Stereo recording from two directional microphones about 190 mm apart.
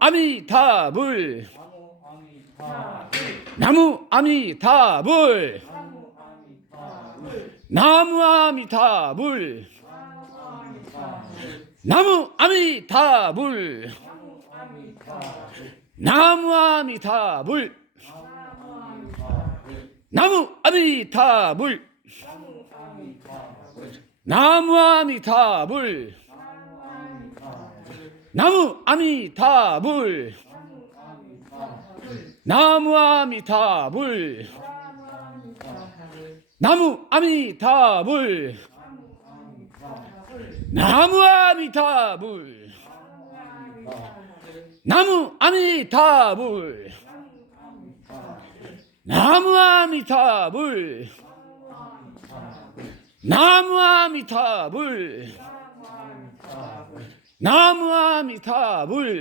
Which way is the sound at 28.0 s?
35° right (ahead or behind).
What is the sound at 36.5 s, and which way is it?
A man's voice, 35° right (ahead or behind).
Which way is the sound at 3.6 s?
30° right (ahead or behind).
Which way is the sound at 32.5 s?
35° right (ahead or behind).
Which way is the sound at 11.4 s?
35° right (ahead or behind).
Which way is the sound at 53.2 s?
35° right (ahead or behind).